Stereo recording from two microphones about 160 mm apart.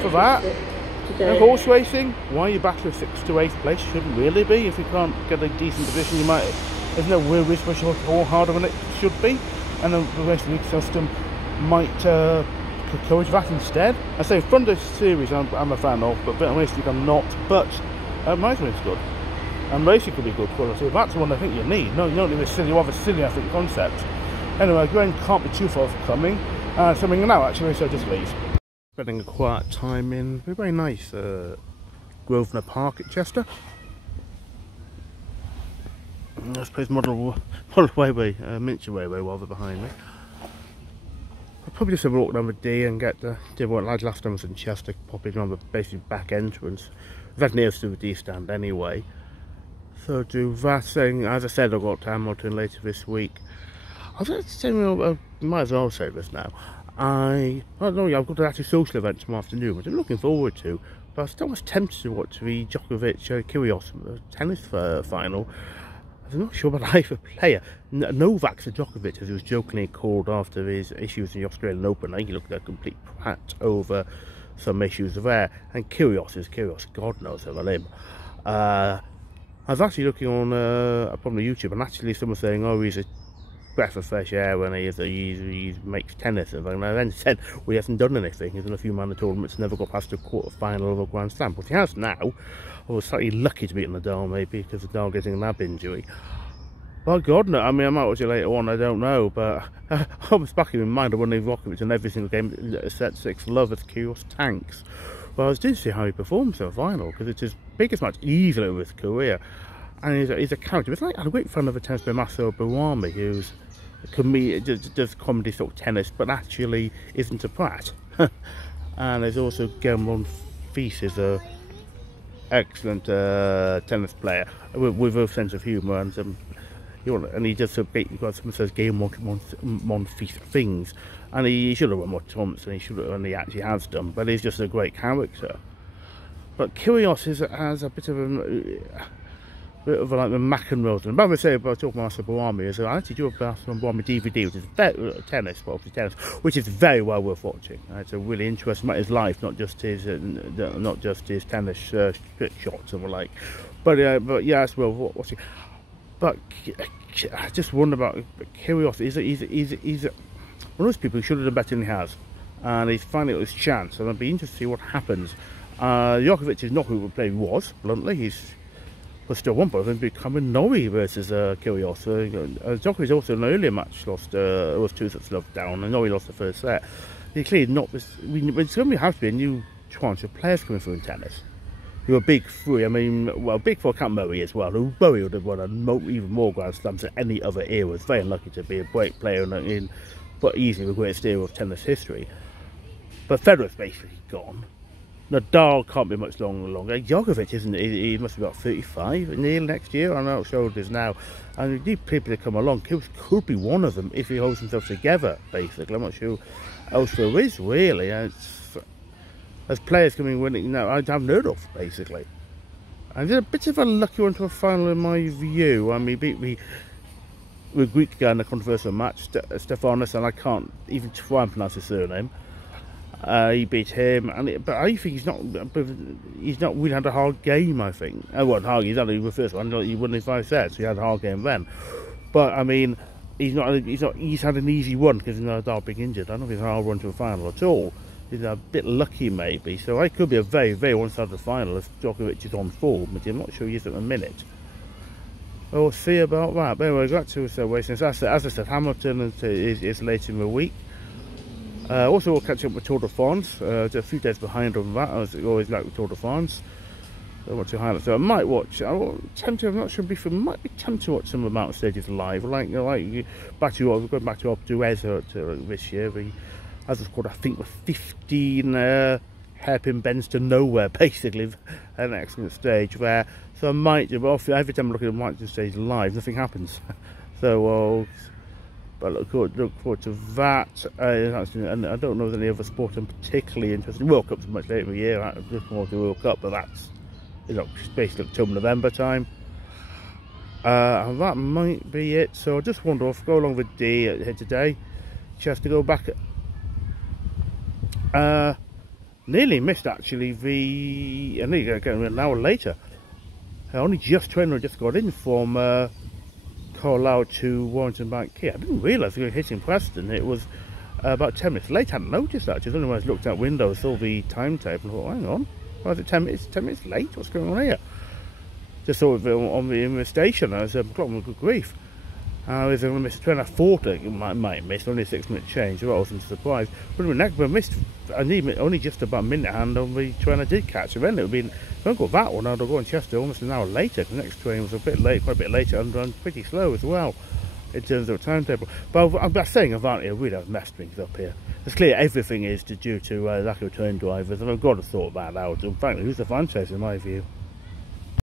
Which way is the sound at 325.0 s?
15° right (ahead or behind).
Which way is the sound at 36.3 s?
5° right (ahead or behind).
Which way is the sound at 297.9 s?
15° right (ahead or behind).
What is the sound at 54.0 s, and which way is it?
Speech, centre (ahead or behind).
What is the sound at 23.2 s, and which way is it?
Speech, 20° right (ahead or behind).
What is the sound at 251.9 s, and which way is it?
Speech, 15° right (ahead or behind).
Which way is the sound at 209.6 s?
20° right (ahead or behind).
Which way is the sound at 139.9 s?
15° right (ahead or behind).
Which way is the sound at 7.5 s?
20° right (ahead or behind).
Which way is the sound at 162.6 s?
15° right (ahead or behind).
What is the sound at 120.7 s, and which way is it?
Speech, 5° right (ahead or behind).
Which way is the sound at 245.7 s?
15° right (ahead or behind).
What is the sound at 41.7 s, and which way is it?
Speech, 10° right (ahead or behind).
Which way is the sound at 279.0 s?
15° right (ahead or behind).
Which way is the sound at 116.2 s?
15° right (ahead or behind).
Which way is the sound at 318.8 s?
15° right (ahead or behind).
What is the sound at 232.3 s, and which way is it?
Speech, 15° right (ahead or behind).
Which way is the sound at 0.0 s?
15° right (ahead or behind).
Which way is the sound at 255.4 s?
15° right (ahead or behind).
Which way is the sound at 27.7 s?
Centre (ahead or behind).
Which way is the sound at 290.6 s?
15° right (ahead or behind).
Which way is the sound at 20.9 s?
10° right (ahead or behind).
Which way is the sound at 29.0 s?
10° right (ahead or behind).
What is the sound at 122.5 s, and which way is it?
Speech, 10° right (ahead or behind).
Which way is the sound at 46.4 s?
15° right (ahead or behind).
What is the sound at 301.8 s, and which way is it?
Speech, 15° right (ahead or behind).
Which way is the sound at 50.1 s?
15° right (ahead or behind).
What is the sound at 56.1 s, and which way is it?
Speech, 15° right (ahead or behind).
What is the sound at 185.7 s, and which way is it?
Speech, 15° right (ahead or behind).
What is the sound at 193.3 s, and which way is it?
Speech, 15° right (ahead or behind).